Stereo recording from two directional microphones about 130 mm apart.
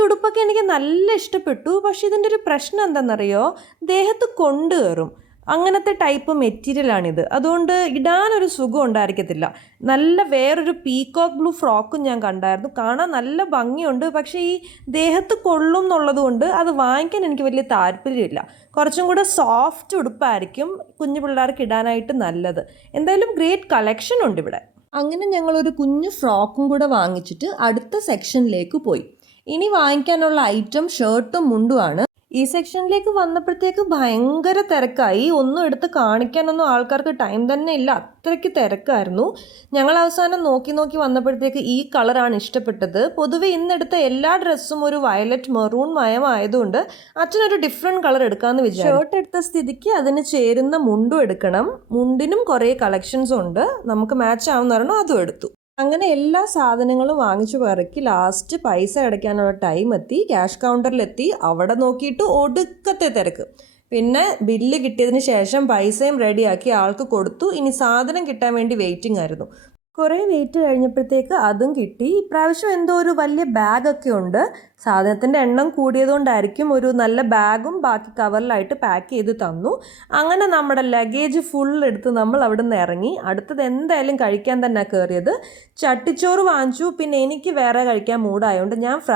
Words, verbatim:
ഉടുപ്പൊക്കെ എനിക്ക് നല്ല ഇഷ്ടപ്പെട്ടു. പക്ഷേ ഇതിൻ്റെ ഒരു പ്രശ്നം എന്താണെന്നറിയോ, ദേഹത്ത് കൊണ്ട് കയറും. അങ്ങനത്തെ ടൈപ്പ് മെറ്റീരിയലാണിത്. അതുകൊണ്ട് ഇടാനൊരു സുഖം ഉണ്ടായിരിക്കത്തില്ല. നല്ല വേറൊരു പീകോക്ക് ബ്ലൂ ഫ്രോക്കും ഞാൻ കണ്ടായിരുന്നു. കാണാൻ നല്ല ഭംഗിയുണ്ട്. പക്ഷേ ഈ ദേഹത്ത് കൊള്ളും എന്നുള്ളത് കൊണ്ട് അത് വാങ്ങിക്കാൻ എനിക്ക് വലിയ താല്പര്യമില്ല. കുറച്ചും കൂടെ സോഫ്റ്റ് ഉടുപ്പായിരിക്കും കുഞ്ഞു പിള്ളേർക്ക് ഇടാനായിട്ട് നല്ലത്. എന്തായാലും ഗ്രേറ്റ് കളക്ഷൻ ഉണ്ട് ഇവിടെ. അങ്ങനെ ഞങ്ങളൊരു കുഞ്ഞു ഫ്രോക്കും കൂടെ വാങ്ങിച്ചിട്ട് അടുത്ത സെക്ഷനിലേക്ക് പോയി. ഇനി വാങ്ങിക്കാനുള്ള ഐറ്റം ഷർട്ടും മുണ്ടുമാണ്. ഈ സെക്ഷനിലേക്ക് വന്നപ്പോഴത്തേക്ക് ഭയങ്കര തിരക്കായി. ഒന്നും എടുത്ത് കാണിക്കാനൊന്നും ആൾക്കാർക്ക് ടൈം തന്നെ ഇല്ല, അത്രയ്ക്ക് തിരക്കായിരുന്നു. ഞങ്ങൾ അവസാനം നോക്കി നോക്കി വന്നപ്പോഴത്തേക്ക് ഈ കളറാണ് ഇഷ്ടപ്പെട്ടത്. പൊതുവെ ഇന്നെടുത്ത എല്ലാ ഡ്രസ്സും ഒരു വയലറ്റ് മെറൂൺ മയമായതുകൊണ്ട് അച്ഛനൊരു ഡിഫറെൻറ്റ് കളർ എടുക്കാമെന്ന് വിചാരിച്ചു. ഷർട്ട് എടുത്ത സ്ഥിതിക്ക് അതിന് ചേരുന്ന മുണ്ടും എടുക്കണം. മുണ്ടിനും കുറേ കളക്ഷൻസും ഉണ്ട്, നമുക്ക് മാച്ച് ആവുന്ന പറഞ്ഞാൽ അതും എടുത്തു. അങ്ങനെ എല്ലാ സാധനങ്ങളും വാങ്ങിച്ചു പറക്കി ലാസ്റ്റ് പൈസ അടയ്ക്കാനുള്ള ടൈം എത്തി. ക്യാഷ് കൗണ്ടറിലെത്തി. അവിടെ നോക്കിയിട്ട് ഒടുക്കത്തെ തിരക്ക്. പിന്നെ ബില്ല് കിട്ടിയതിന് ശേഷം പൈസയും റെഡിയാക്കി ആൾക്ക് കൊടുത്തു. ഇനി സാധനം കിട്ടാൻ വേണ്ടി വെയിറ്റിംഗ് ആയിരുന്നു. കുറേ വെയിറ്റ് കഴിഞ്ഞപ്പോഴത്തേക്ക് അതും കിട്ടി. ഇപ്രാവശ്യം എന്തോ ഒരു വലിയ ബാഗൊക്കെ ഉണ്ട്. സാധനത്തിൻ്റെ എണ്ണം കൂടിയതുകൊണ്ടായിരിക്കും ഒരു നല്ല ബാഗും ബാക്കി കവറിലായിട്ട് പാക്ക് ചെയ്ത് തന്നു. അങ്ങനെ നമ്മുടെ ലഗേജ് ഫുൾ എടുത്ത് നമ്മൾ അവിടെ നിന്ന് ഇറങ്ങി. അടുത്തത് എന്തായാലും കഴിക്കാൻ തന്നെ കയറിയത്. ചട്ടിച്ചോറ് വാങ്ങിച്ചു. പിന്നെ എനിക്ക് വേറെ കഴിക്കാൻ മൂടായതുകൊണ്ട് ഞാൻ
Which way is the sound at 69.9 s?
45° right (ahead or behind).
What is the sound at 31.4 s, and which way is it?
Speech, 25° right (ahead or behind).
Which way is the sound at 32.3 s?
60° right (ahead or behind).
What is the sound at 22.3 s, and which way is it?
A woman's voice, 45° right (ahead or behind).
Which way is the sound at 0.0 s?
35° right (ahead or behind).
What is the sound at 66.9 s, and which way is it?
Speech, 50° right (ahead or behind).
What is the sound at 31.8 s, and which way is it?
A woman's voice, 35° right (ahead or behind).